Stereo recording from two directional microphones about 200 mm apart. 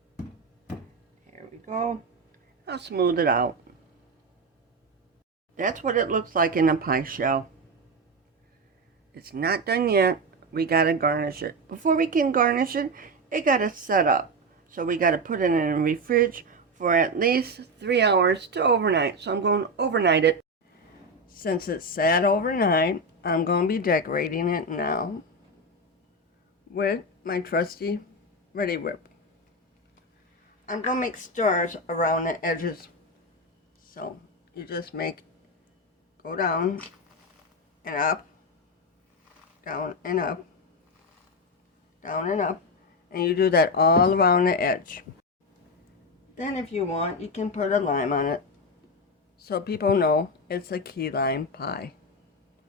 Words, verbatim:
There we go. I'll smooth it out. That's what it looks like in a pie shell. It's not done yet. We gotta garnish it. Before we can garnish it, it gotta set up. So we gotta put it in the fridge for at least three hours to overnight. So I'm going to overnight it. Since it's sat overnight, I'm going to be decorating it now with my trusty Ready Whip. I'm going to make stars around the edges. So you just make, go down and up, down and up, down and up, and you do that all around the edge. Then if you want, you can put a lime on it so people know it's a key lime pie.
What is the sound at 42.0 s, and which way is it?
Speech, 40° left (ahead or behind).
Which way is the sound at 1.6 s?
35° right (ahead or behind).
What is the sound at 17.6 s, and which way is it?
Speech, 60° right (ahead or behind).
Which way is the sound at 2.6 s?
55° right (ahead or behind).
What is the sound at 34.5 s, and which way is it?
Speech, 50° left (ahead or behind).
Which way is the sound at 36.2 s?
45° left (ahead or behind).